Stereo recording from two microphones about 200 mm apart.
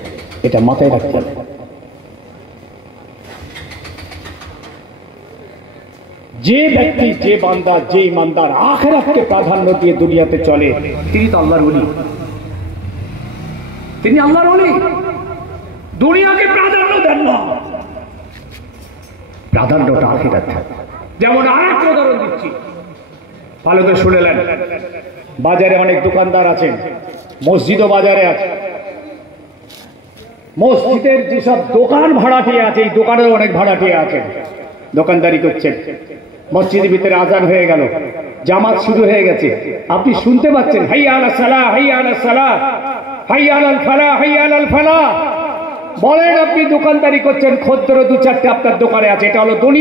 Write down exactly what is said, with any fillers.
এটা মাথায় রাখতে হবে। যে ব্যক্তি, যে বান্দা, যে ইমানদার আখিরাতকে প্রাধান্য দিয়ে দুনিয়াতে চলে, তিনি তো আল্লাহর ওলি, তিনি আল্লাহর ওলি। দুনিয়াকে প্রাধান্য দেন না, প্রাধান্যটা আখিরাত। যেমন আরেকটা উদাহরণ দিচ্ছি, ভালো করে শুনেলেন। বাজারে অনেক দোকানদার আছেন, মসজিদও বাজারে আছে। মসজিদের যেসব দোকান ভাড়াটিয়া আছে, এই দোকানের অনেক ভাড়াটিয়া আছেন, দোকানদারি করছেন। মসজিদের ভিতরে আজান হয়ে গেল, জামাত শুরু হয়ে গেছে, আপনি শুনতে পাচ্ছেন হাইয়া আলাস সালাহ, হাইয়া আলাস সালাহ, হাইয়া আলাল ফালাহ, হাইয়া আলাল ফালাহ। বলেন আপনি দোকানদারি করছেন, খদ্দের দু চারটে আপনার দোকানে আছে, এটা হলো দুনিয়া।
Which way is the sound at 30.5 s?
30° right (ahead or behind).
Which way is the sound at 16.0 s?
70° right (ahead or behind).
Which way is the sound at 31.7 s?
15° right (ahead or behind).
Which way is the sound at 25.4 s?
35° right (ahead or behind).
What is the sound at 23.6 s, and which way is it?
A man's voice, 60° right (ahead or behind).